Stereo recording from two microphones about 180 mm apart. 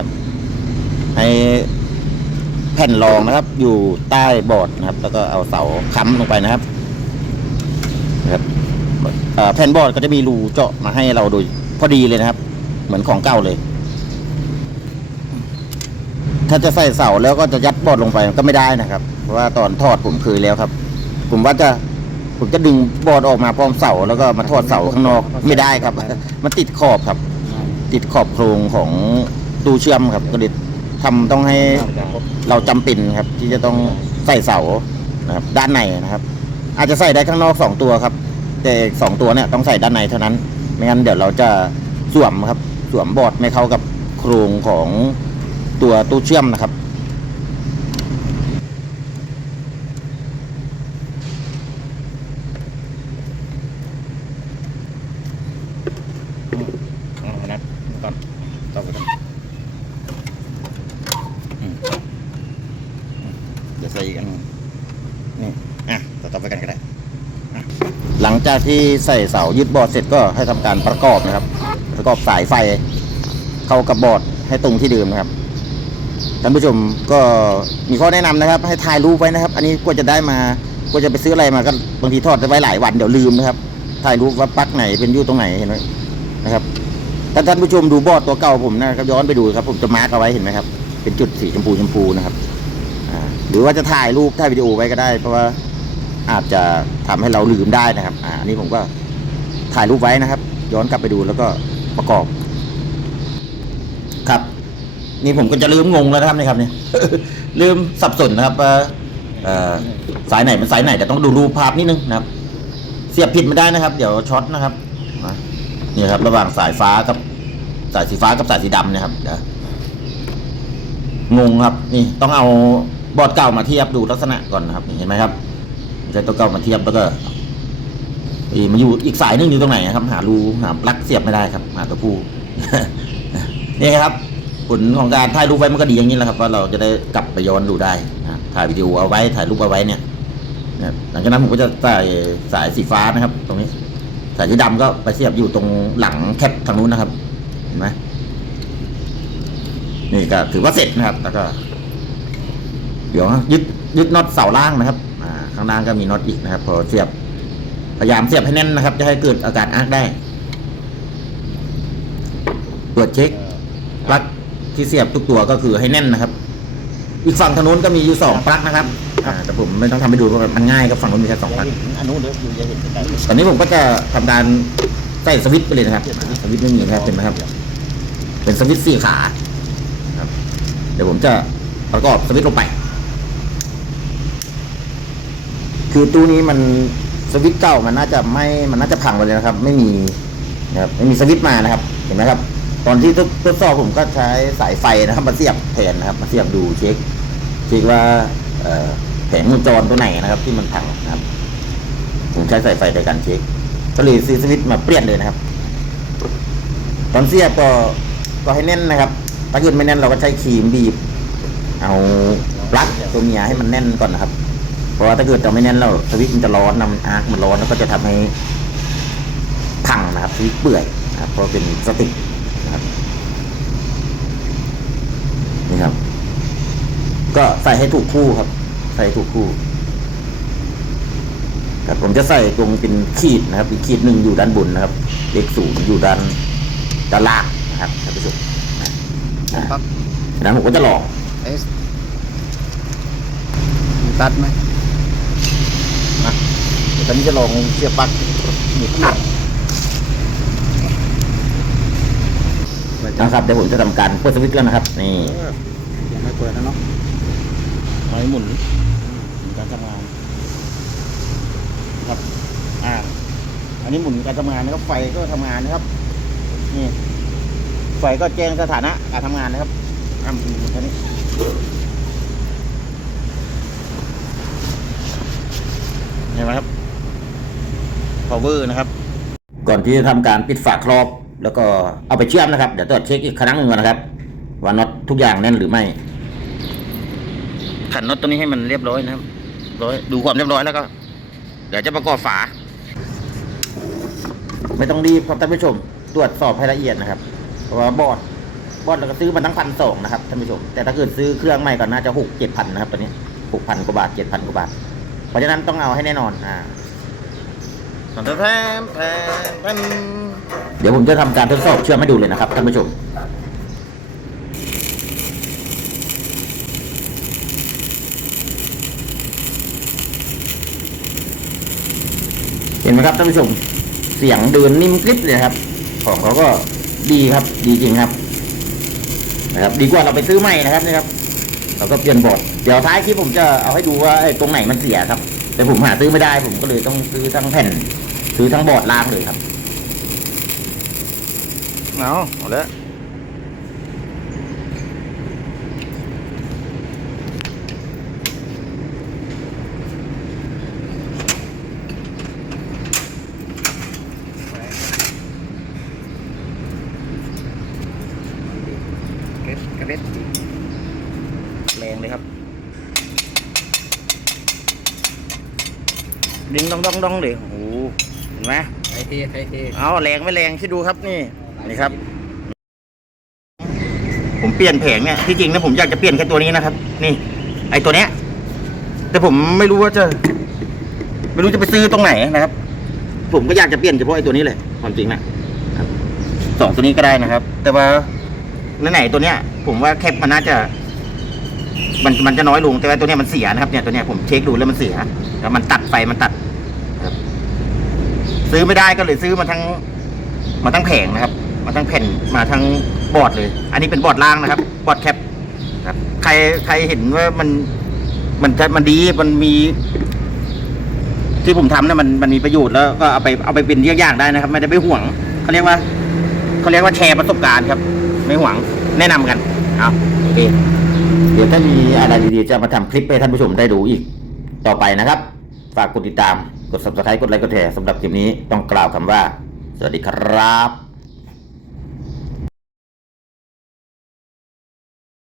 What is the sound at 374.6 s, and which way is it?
Speech, 5° left (ahead or behind).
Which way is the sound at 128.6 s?
25° right (ahead or behind).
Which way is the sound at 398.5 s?
Centre (ahead or behind).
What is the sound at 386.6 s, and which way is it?
Speech, 5° right (ahead or behind).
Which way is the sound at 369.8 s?
15° right (ahead or behind).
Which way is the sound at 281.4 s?
40° right (ahead or behind).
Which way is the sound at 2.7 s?
35° right (ahead or behind).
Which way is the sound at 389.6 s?
Centre (ahead or behind).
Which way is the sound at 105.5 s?
30° right (ahead or behind).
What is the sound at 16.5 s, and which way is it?
A man's voice, 25° right (ahead or behind).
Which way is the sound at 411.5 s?
5° right (ahead or behind).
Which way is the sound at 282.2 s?
20° right (ahead or behind).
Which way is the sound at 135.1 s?
25° right (ahead or behind).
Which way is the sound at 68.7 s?
25° right (ahead or behind).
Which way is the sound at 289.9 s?
25° left (ahead or behind).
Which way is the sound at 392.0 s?
Centre (ahead or behind).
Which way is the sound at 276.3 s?
Centre (ahead or behind).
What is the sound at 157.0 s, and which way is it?
A man's voice, 25° right (ahead or behind).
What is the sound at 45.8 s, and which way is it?
Speech, 25° right (ahead or behind).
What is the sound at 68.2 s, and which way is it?
Vehicle, 25° right (ahead or behind).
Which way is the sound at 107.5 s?
25° right (ahead or behind).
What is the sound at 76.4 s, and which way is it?
Speech, 20° right (ahead or behind).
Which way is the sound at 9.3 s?
30° right (ahead or behind).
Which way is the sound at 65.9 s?
50° right (ahead or behind).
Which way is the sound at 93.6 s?
20° right (ahead or behind).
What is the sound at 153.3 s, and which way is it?
A man's voice, 25° right (ahead or behind).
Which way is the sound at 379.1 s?
5° right (ahead or behind).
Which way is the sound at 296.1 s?
20° right (ahead or behind).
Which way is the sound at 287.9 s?
Centre (ahead or behind).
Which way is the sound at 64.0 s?
50° right (ahead or behind).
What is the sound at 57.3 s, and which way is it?
Vehicle, 50° right (ahead or behind).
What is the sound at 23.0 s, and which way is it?
A man's voice, 20° right (ahead or behind).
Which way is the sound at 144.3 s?
25° right (ahead or behind).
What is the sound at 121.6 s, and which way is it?
Speech, 25° right (ahead or behind).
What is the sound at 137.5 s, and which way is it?
A man's voice, 25° right (ahead or behind).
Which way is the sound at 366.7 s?
15° right (ahead or behind).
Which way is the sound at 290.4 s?
10° left (ahead or behind).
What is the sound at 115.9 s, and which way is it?
Speech, 25° right (ahead or behind).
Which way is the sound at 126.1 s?
25° right (ahead or behind).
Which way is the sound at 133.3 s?
25° right (ahead or behind).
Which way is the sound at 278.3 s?
5° right (ahead or behind).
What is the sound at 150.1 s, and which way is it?
A man's voice, 30° right (ahead or behind).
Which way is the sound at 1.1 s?
35° right (ahead or behind).